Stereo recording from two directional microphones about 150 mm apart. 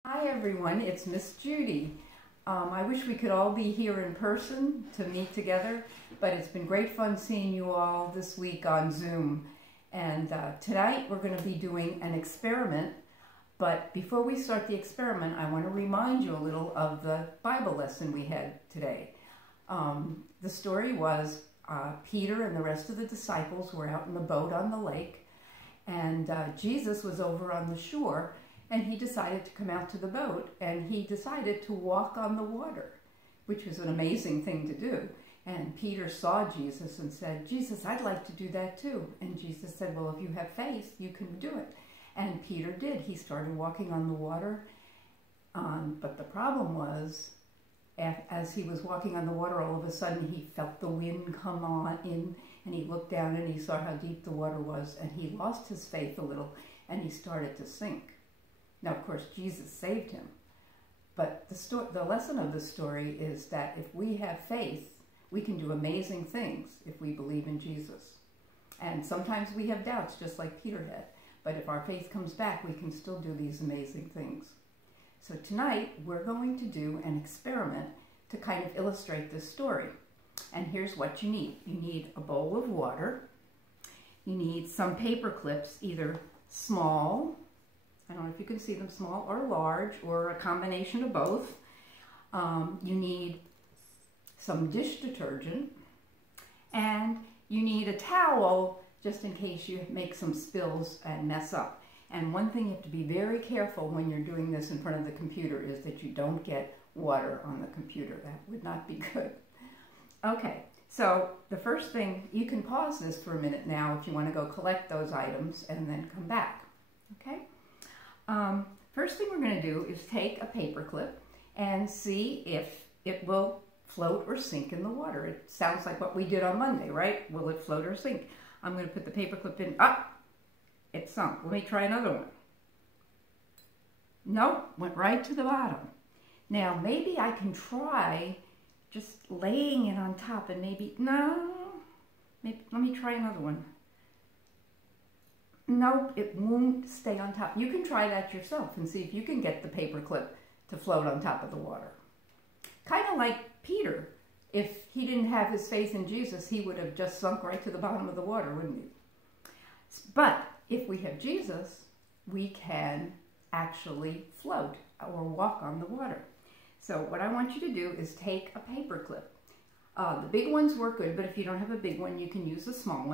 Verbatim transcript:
Hi everyone, it's Miss Judy. Um, I wish we could all be here in person to meet together, but it's been great fun seeing you all this week on Zoom. And uh, tonight we're going to be doing an experiment, but before we start the experiment, I want to remind you a little of the Bible lesson we had today. Um, the story was uh, Peter and the rest of the disciples were out in the boat on the lake, and uh, Jesus was over on the shore, and he decided to come out to the boat, and he decided to walk on the water, which was an amazing thing to do. And Peter saw Jesus and said, "Jesus, I'd like to do that too." And Jesus said, "Well, if you have faith, you can do it." And Peter did. He started walking on the water. Um, but the problem was, as he was walking on the water, all of a sudden he felt the wind come on in, and he looked down and he saw how deep the water was, and he lost his faith a little, and he started to sink. Now, of course, Jesus saved him. But the, sto the lesson of the story is that if we have faith, we can do amazing things if we believe in Jesus. And sometimes we have doubts, just like Peter had. But if our faith comes back, we can still do these amazing things. So tonight, we're going to do an experiment to kind of illustrate this story. And here's what you need. You need a bowl of water. You need some paper clips, either small, I don't know if you can see them, small or large, or a combination of both. Um, you need some dish detergent, and you need a towel just in case you make some spills and mess up. And one thing you have to be very careful when you're doing this in front of the computer is that you don't get water on the computer. That would not be good. Okay, so the first thing, you can pause this for a minute now if you want to go collect those items and then come back, okay? Um, first thing we're going to do is take a paper clip and see if it will float or sink in the water. It sounds like what we did on Monday, right? Will it float or sink? I'm going to put the paper clip in. Ah! It sunk. Let me try another one. Nope, went right to the bottom. Now, maybe I can try just laying it on top and maybe, no, maybe, let me try another one. Nope, it won't stay on top. You can try that yourself and see if you can get the paper clip to float on top of the water. Kind of like Peter. If he didn't have his faith in Jesus, he would have just sunk right to the bottom of the water, wouldn't he? But if we have Jesus, we can actually float or walk on the water. So what I want you to do is take a paper clip. Uh, the big ones work good, but if you don't have a big one, you can use a small one.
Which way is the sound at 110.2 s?
15° left (ahead or behind).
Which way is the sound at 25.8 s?
20° left (ahead or behind).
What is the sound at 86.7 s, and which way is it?
Speech, 20° left (ahead or behind).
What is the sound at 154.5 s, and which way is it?
A woman's voice, 20° left (ahead or behind).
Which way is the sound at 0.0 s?
20° left (ahead or behind).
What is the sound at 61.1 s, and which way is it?
Speech, 20° left (ahead or behind).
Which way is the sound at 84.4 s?
10° left (ahead or behind).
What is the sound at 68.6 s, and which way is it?
Speech, 20° left (ahead or behind).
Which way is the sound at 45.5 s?
20° left (ahead or behind).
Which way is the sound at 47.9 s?
20° left (ahead or behind).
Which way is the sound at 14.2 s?
20° left (ahead or behind).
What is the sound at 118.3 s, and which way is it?
Speech, 15° left (ahead or behind).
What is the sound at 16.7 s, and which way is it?
Speech, 20° left (ahead or behind).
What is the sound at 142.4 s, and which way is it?
A woman's voice, 15° left (ahead or behind).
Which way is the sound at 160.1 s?
15° left (ahead or behind).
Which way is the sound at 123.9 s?
20° left (ahead or behind).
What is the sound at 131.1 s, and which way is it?
A woman's voice, 15° left (ahead or behind).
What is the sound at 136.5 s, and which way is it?
A woman's voice, 15° left (ahead or behind).